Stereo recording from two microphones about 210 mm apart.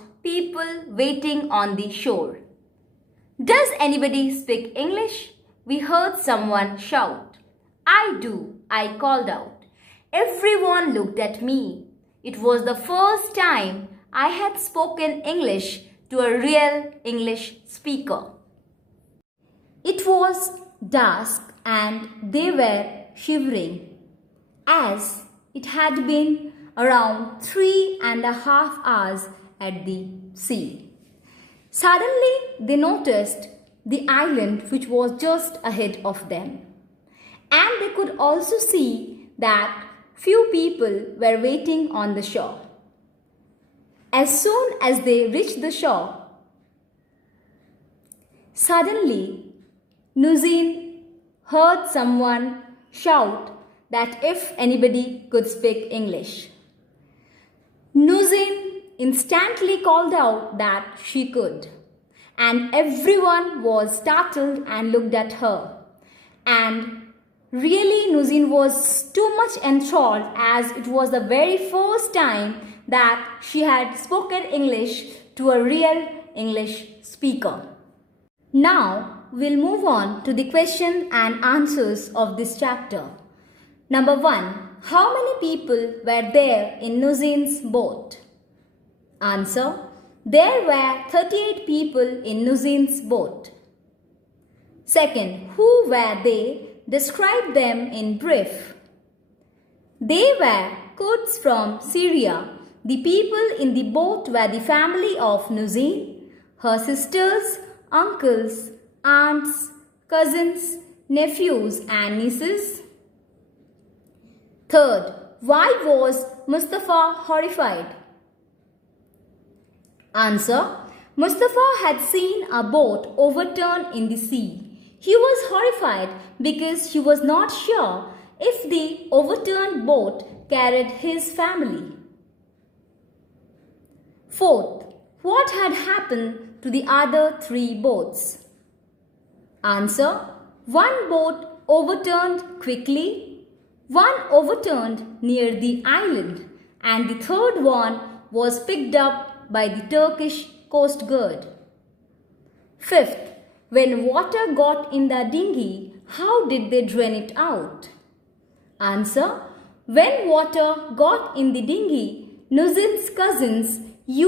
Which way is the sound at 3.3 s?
Centre (ahead or behind).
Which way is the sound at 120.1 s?
20° left (ahead or behind).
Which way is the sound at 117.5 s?
20° left (ahead or behind).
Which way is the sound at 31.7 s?
25° left (ahead or behind).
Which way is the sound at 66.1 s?
20° left (ahead or behind).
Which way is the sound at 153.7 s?
15° left (ahead or behind).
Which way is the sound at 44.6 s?
20° left (ahead or behind).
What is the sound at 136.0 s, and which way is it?
A woman's voice, 70° left (ahead or behind).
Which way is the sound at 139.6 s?
25° left (ahead or behind).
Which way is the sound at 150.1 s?
75° left (ahead or behind).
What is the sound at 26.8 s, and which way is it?
A woman's voice, 15° left (ahead or behind).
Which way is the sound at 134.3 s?
25° left (ahead or behind).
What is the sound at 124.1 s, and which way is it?
A woman's voice, 90° left.